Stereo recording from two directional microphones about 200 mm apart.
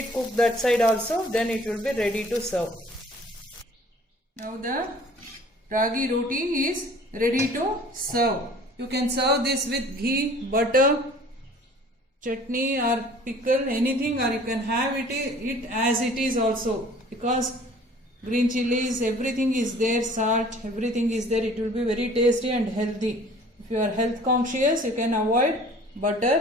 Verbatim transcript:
cook that side also, then it will be ready to serve. Now the ragi roti is ready to serve. You can serve this with ghee, butter, chutney or pickle, anything, or you can have it, it as it is also, because green chilies, everything is there, salt, everything is there. It will be very tasty and healthy. If you are health conscious, you can avoid butter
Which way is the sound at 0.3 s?
Centre (ahead or behind).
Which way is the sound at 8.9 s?
55° right (ahead or behind).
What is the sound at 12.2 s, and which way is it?
Speech, 45° right (ahead or behind).